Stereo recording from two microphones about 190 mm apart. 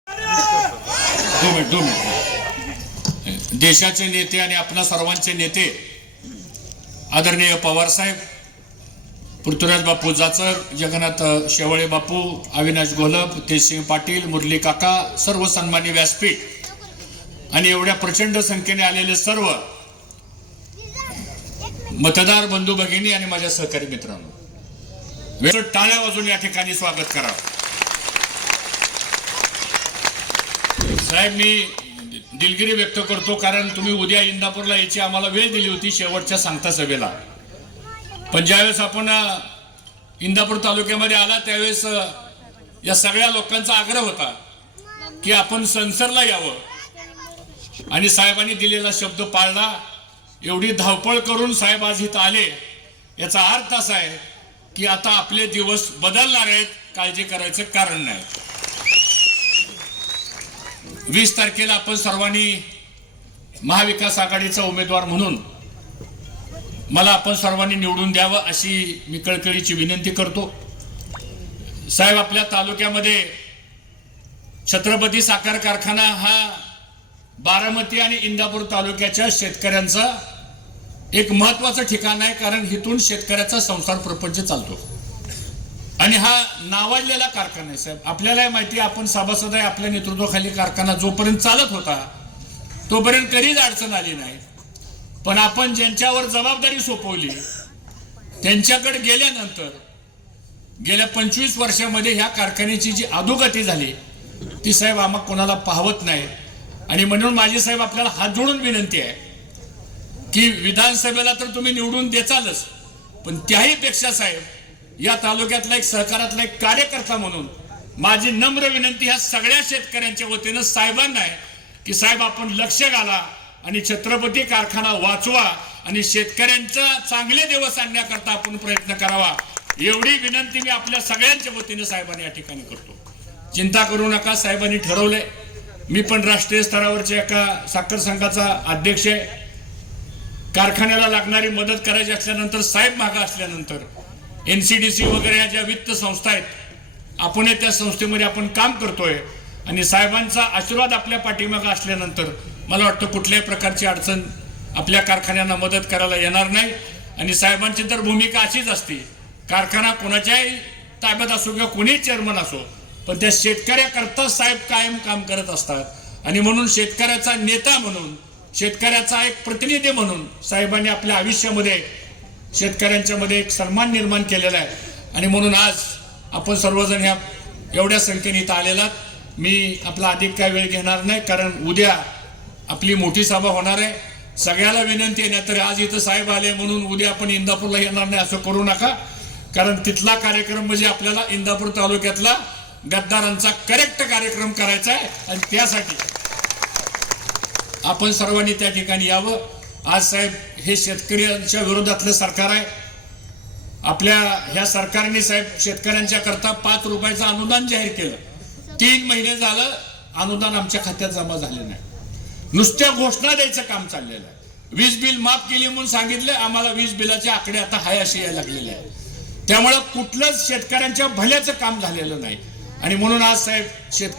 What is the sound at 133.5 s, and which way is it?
A man's voice, 55° left (ahead or behind).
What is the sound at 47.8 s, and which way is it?
A man's voice, 70° left (ahead or behind).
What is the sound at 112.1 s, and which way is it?
A man's voice, 60° left (ahead or behind).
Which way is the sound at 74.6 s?
50° left (ahead or behind).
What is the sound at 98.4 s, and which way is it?
A man's voice, 55° left (ahead or behind).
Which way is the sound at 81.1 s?
55° left (ahead or behind).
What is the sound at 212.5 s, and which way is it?
A man's voice, 55° left (ahead or behind).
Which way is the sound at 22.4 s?
65° left (ahead or behind).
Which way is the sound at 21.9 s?
55° left (ahead or behind).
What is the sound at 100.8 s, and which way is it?
A man's voice, 60° left (ahead or behind).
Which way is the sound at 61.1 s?
70° left (ahead or behind).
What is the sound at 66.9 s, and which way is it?
Speech, 55° left (ahead or behind).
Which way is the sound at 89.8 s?
60° left (ahead or behind).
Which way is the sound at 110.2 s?
60° left (ahead or behind).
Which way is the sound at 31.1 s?
65° left (ahead or behind).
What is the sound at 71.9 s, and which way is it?
A man's voice, 50° left (ahead or behind).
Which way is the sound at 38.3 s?
70° left (ahead or behind).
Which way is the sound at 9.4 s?
50° left (ahead or behind).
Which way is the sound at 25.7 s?
60° left (ahead or behind).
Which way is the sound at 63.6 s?
65° left (ahead or behind).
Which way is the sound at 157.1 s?
55° left (ahead or behind).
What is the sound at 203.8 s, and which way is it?
A man's voice, 55° left (ahead or behind).